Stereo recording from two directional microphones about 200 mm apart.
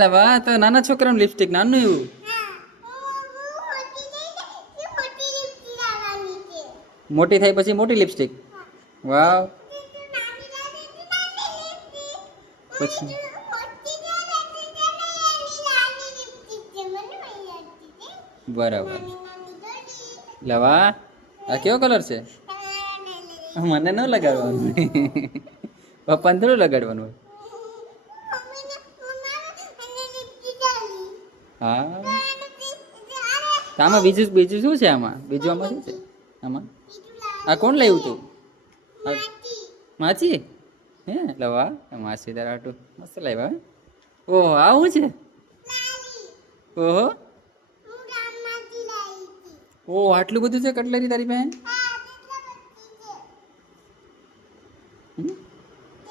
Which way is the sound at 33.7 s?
35° right (ahead or behind).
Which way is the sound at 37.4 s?
30° right (ahead or behind).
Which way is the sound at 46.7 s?
35° right (ahead or behind).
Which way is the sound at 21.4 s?
25° right (ahead or behind).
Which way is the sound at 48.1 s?
20° right (ahead or behind).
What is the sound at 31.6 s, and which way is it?
A man's voice, 35° right (ahead or behind).